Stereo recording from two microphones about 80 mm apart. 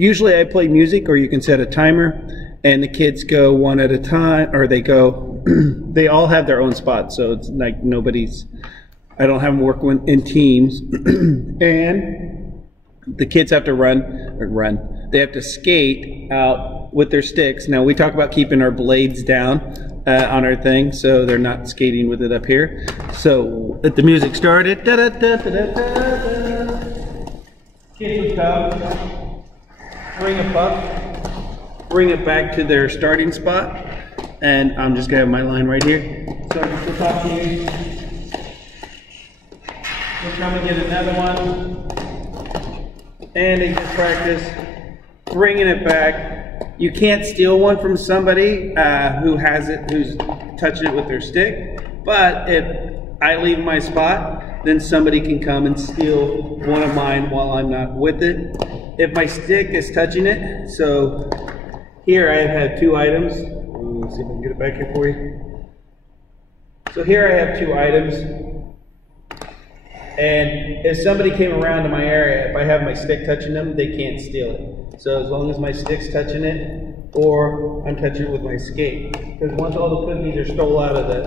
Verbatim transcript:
Usually I play music, or you can set a timer, and the kids go one at a time, or they go, they all have their own spot, so it's like nobody's, I don't have them work in teams, and the kids have to run, or run, they have to skate out with their sticks. Now we talk about keeping our blades down uh, on our thing, so they're not skating with it up here. So if the music started, da da da da da da, kids would come, bring it up, bring it back to their starting spot, and I'm just gonna have my line right here. So we'll talk to you. We'll come and get another one, and they just practice bringing it back. You can't steal one from somebody uh, who has it, who's touched it with their stick, but if I leave my spot, then somebody can come and steal one of mine while I'm not with it. If my stick is touching it, so here I have had two items. Let's see if I can get it back here for you. So here I have two items, and if somebody came around to my area, if I have my stick touching them, they can't steal it. So as long as my stick's touching it, or I'm touching it with my skate. Because once all the cookies are stole out of the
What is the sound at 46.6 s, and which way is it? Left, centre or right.
A man's voice, right.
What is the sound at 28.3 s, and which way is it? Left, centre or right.
A man's voice, centre.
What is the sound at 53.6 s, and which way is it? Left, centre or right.
Speech, right.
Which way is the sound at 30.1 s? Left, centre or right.
Right.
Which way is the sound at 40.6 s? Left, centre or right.
Right.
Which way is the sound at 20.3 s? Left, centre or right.
Right.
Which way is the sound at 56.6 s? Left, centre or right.
Right.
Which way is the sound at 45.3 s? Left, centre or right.
Right.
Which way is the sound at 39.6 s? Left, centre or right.
Right.